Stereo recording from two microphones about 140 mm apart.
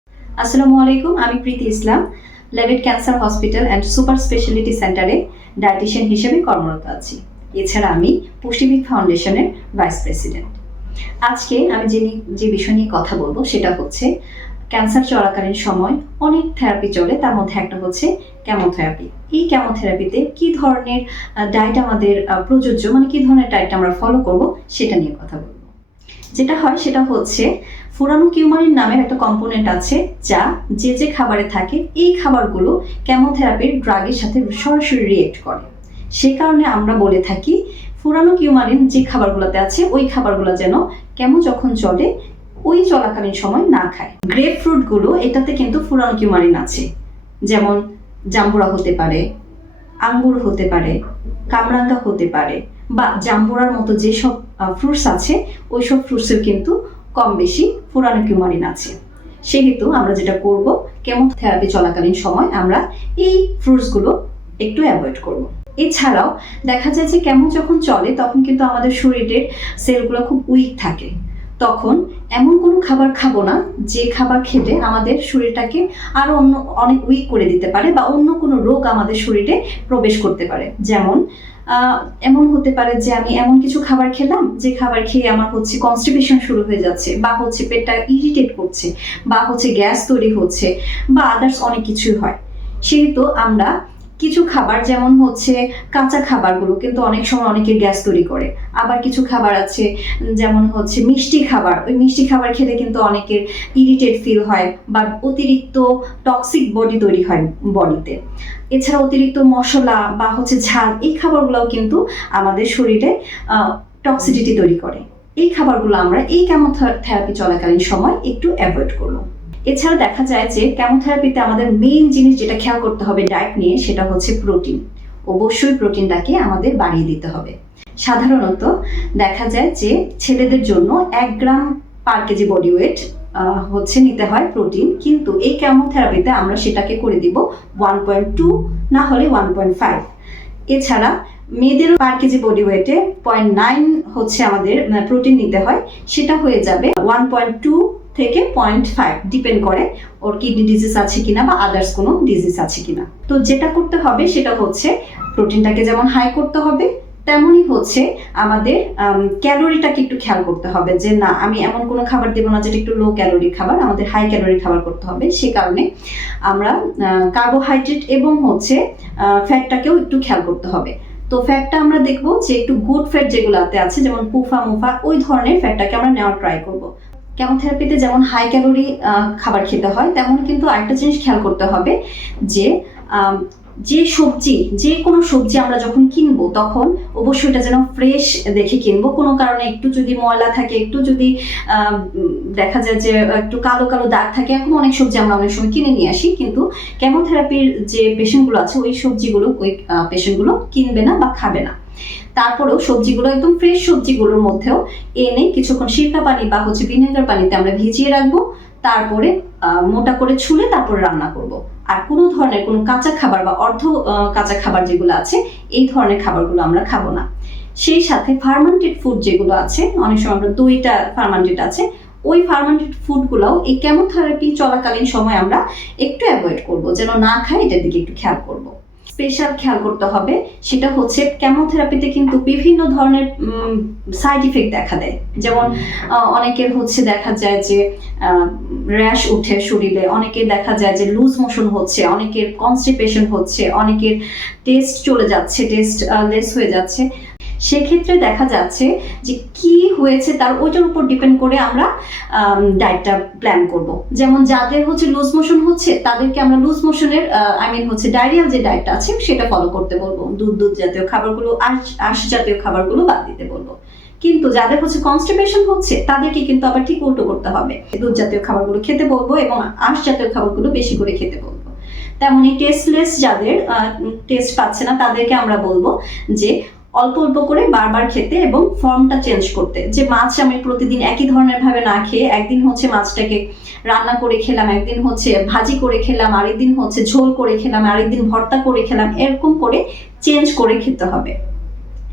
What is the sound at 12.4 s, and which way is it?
Speech, 15° left (ahead or behind).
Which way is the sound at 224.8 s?
15° left (ahead or behind).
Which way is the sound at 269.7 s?
15° left (ahead or behind).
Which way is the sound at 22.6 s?
15° left (ahead or behind).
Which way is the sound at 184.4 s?
15° left (ahead or behind).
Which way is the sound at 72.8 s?
15° left (ahead or behind).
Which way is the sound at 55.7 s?
15° left (ahead or behind).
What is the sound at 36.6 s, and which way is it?
A woman's voice, 15° left (ahead or behind).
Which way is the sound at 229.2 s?
15° left (ahead or behind).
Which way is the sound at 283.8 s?
15° left (ahead or behind).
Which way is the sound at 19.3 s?
15° left (ahead or behind).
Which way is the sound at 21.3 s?
15° left (ahead or behind).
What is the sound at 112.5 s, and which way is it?
A woman's voice, 15° left (ahead or behind).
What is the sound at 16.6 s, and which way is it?
Speech, 15° left (ahead or behind).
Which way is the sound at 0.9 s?
15° left (ahead or behind).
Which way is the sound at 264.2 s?
15° left (ahead or behind).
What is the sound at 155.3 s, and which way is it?
A woman's voice, 15° left (ahead or behind).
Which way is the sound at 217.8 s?
15° left (ahead or behind).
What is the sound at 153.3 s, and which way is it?
A woman's voice, 15° left (ahead or behind).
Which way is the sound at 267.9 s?
10° left (ahead or behind).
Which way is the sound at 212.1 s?
15° left (ahead or behind).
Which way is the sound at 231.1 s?
15° left (ahead or behind).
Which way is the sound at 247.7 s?
10° left (ahead or behind).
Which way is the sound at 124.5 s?
10° left (ahead or behind).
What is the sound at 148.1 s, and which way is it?
A woman's voice, 15° left (ahead or behind).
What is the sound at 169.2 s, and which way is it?
A woman's voice, 15° left (ahead or behind).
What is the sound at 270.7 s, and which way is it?
A woman's voice, 15° left (ahead or behind).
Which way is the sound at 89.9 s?
15° left (ahead or behind).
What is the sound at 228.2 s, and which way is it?
Speech, 5° left (ahead or behind).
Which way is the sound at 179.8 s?
15° left (ahead or behind).